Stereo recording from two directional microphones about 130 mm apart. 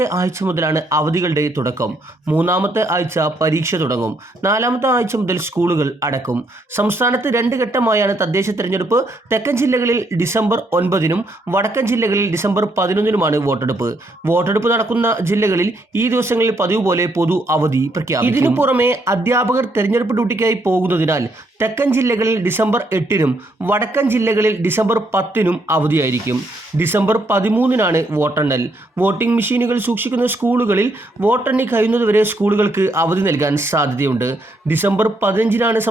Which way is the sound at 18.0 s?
25° right (ahead or behind).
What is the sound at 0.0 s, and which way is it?
Speech, 20° right (ahead or behind).